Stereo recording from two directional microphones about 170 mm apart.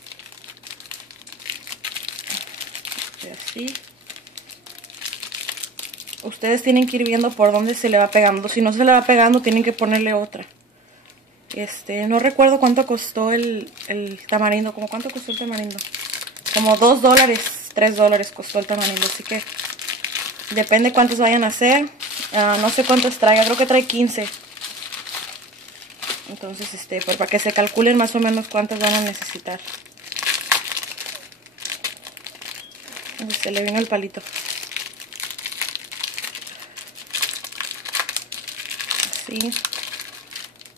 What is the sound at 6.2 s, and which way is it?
Speech, 50° right (ahead or behind).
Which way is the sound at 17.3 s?
55° right (ahead or behind).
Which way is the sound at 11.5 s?
45° right (ahead or behind).